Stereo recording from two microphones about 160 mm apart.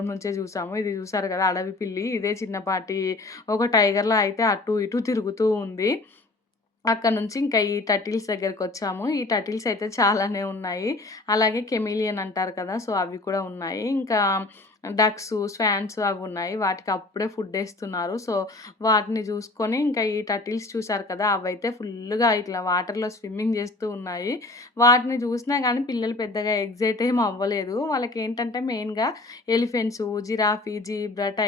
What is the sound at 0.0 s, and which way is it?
A woman's voice, 20° left (ahead or behind).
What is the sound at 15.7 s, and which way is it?
Speech, 20° left (ahead or behind).